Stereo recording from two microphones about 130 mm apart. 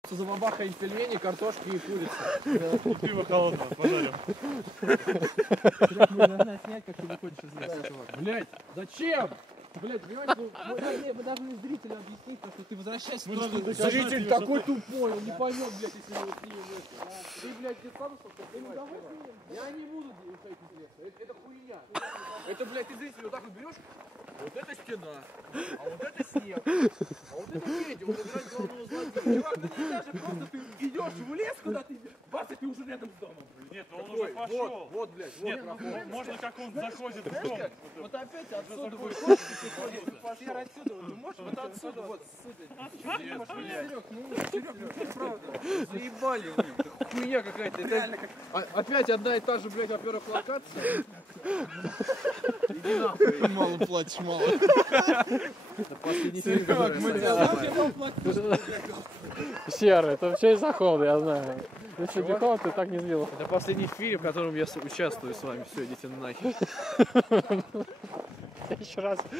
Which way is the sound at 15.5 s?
5° left (ahead or behind).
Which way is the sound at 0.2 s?
40° right (ahead or behind).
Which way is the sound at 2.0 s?
5° right (ahead or behind).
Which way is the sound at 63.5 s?
20° left (ahead or behind).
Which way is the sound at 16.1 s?
10° right (ahead or behind).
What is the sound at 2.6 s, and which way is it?
A man's voice, 35° right (ahead or behind).